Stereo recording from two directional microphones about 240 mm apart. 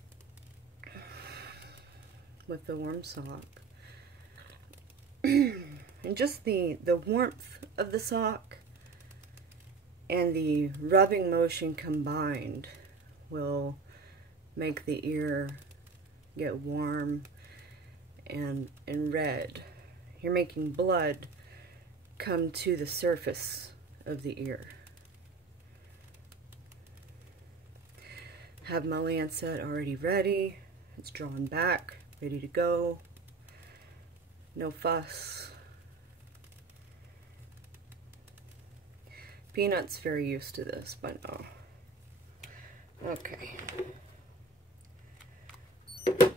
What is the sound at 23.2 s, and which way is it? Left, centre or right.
Speech, right.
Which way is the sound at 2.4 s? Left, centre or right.
Right.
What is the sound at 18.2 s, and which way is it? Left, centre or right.
Speech, right.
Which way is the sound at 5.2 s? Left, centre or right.
Right.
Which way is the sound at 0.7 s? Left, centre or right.
Right.